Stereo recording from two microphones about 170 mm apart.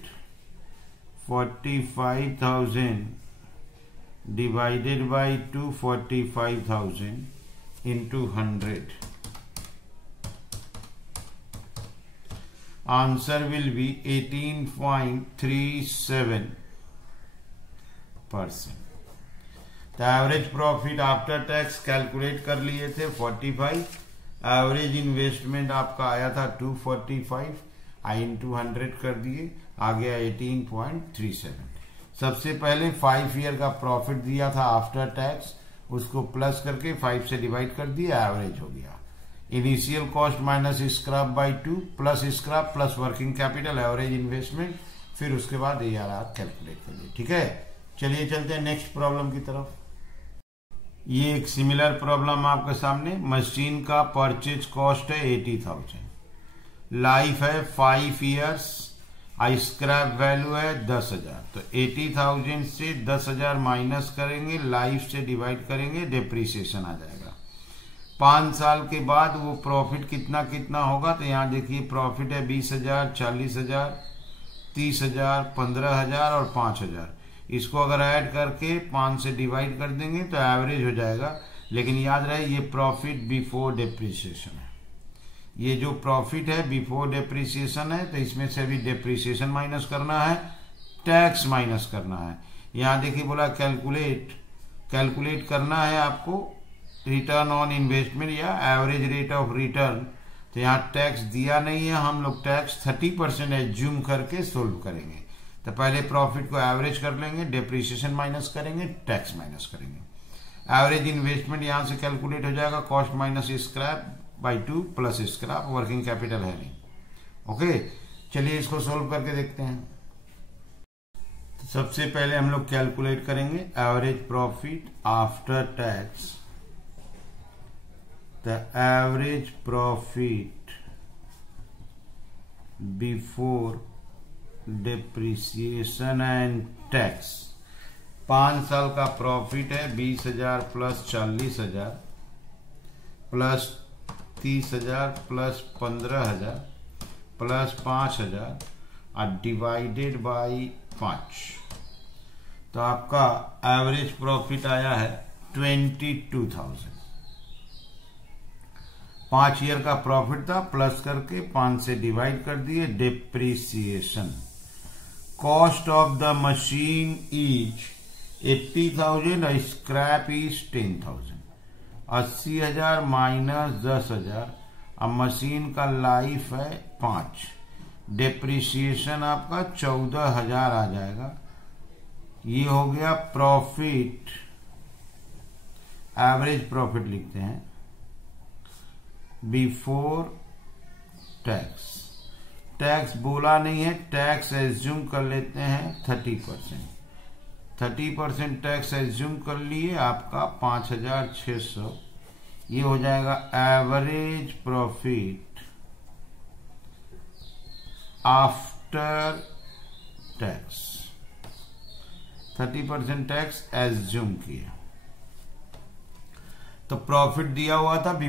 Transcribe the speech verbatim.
forty-five thousand divided by two hundred forty-five thousand into one hundred. Answer will be eighteen point three seven percent. तो average profit after tax calculate कर लिए थे पैंतालीस, average investment आपका आया था दो सौ पैंतालीस, आई इंटू हंड्रेड कर दिए, आ गया अठारह पॉइंट तीन सात। सबसे पहले फाइव ईयर का प्रॉफिट दिया था आफ्टर टैक्स, उसको प्लस करके फाइव से डिवाइड कर दिया, एवरेज हो गया। Initial cost minus scrap by two plus scrap plus working capital average investment, फिर उसके बाद ए आर आर कैलकुलेट कर लिए। ठीक है, चलिए चलते हैं नेक्स्ट प्रॉब्लम की तरफ। ये एक सिमिलर प्रॉब्लम आपके सामने। मशीन का परचेज कॉस्ट है अस्सी हज़ार, लाइफ है फाइव इयर्स, स्क्रैप वैल्यू है दस हजार। तो अस्सी हज़ार से दस हजार माइनस करेंगे, लाइफ से डिवाइड करेंगे, डेप्रिसिएशन आ जाएगा। पांच साल के बाद वो प्रॉफिट कितना कितना होगा, तो यहाँ देखिए प्रॉफिट है बीस हजार, चालीस हजार, तीस हजार, पंद्रह हजार और पांच हजार। इसको अगर ऐड करके पांच से डिवाइड कर देंगे तो एवरेज हो जाएगा। लेकिन याद रहे ये प्रॉफिट बिफोर डेप्रिसिएशन है, ये जो प्रॉफिट है बिफोर डेप्रिसिएशन है, तो इसमें से भी डेप्रिसिएशन माइनस करना है, टैक्स माइनस करना है। यहाँ देखिए बोला कैलकुलेट कैलकुलेट करना है आपको रिटर्न ऑन इन्वेस्टमेंट या एवरेज रेट ऑफ रिटर्न। तो यहाँ टैक्स दिया नहीं है, हम लोग टैक्स थर्टी परसेंट एज्यूम करके सोल्व करेंगे। तो पहले प्रॉफिट को एवरेज कर लेंगे, डेप्रिसिएशन माइनस करेंगे, टैक्स माइनस करेंगे। एवरेज इन्वेस्टमेंट यहां से कैलकुलेट हो जाएगा, cost minus scrap by two plus scrap, working capital है नहीं। ओके, चलिए इसको सोल्व करके देखते हैं। तो सबसे पहले हम लोग कैलकुलेट करेंगे average profit after tax. The average profit before depreciation and tax. पांच साल का प्रॉफिट है बीस हजार प्लस चालीस हजार प्लस तीस हजार प्लस पंद्रह हजार प्लस पांच हजार और डिवाइडेड बाई पांच। तो आपका एवरेज प्रॉफिट आया है ट्वेंटी टू थाउजेंड। पांच ईयर का प्रॉफिट था, प्लस करके पांच से डिवाइड कर दिए, depreciation. Cost of the machine is eighty thousand, scrap is ten thousand. अस्सी हजार माइनस दस हजार, अब मशीन का लाइफ है पांच, डेप्रिसिएशन आपका चौदह हजार आ जाएगा। ये हो गया प्रॉफिट, एवरेज प्रॉफिट लिखते हैं बिफोर टैक्स। टैक्स बोला नहीं है, टैक्स एज्यूम कर लेते हैं thirty percent. Thirty percent tax assume कर लिए, आपका पांच हजार छह सौ। ये हो जाएगा average profit after tax. Thirty percent tax assume किया, तो प्रॉफिट दिया हुआ था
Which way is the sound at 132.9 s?
10° left (ahead or behind).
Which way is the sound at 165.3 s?
15° left (ahead or behind).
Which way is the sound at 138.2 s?
15° left (ahead or behind).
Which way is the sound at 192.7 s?
15° left (ahead or behind).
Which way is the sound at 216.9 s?
5° right (ahead or behind).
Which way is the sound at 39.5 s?
5° left (ahead or behind).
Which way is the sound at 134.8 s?
10° left (ahead or behind).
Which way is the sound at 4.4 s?
10° left (ahead or behind).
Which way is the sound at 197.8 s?
5° left (ahead or behind).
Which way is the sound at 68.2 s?
5° left (ahead or behind).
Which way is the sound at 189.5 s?
10° left (ahead or behind).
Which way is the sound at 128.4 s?
10° left (ahead or behind).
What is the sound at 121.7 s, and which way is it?
A man's voice, 5° left (ahead or behind).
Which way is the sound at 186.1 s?
10° left (ahead or behind).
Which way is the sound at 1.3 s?
10° left (ahead or behind).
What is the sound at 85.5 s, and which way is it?
Speech, 5° left (ahead or behind).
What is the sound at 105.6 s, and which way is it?
Speech, 5° left (ahead or behind).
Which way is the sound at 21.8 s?
10° left (ahead or behind).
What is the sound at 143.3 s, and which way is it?
Speech, 5° left (ahead or behind).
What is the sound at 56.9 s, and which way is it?
Speech, 5° left (ahead or behind).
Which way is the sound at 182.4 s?
5° left (ahead or behind).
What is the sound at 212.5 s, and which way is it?
Speech, 10° left (ahead or behind).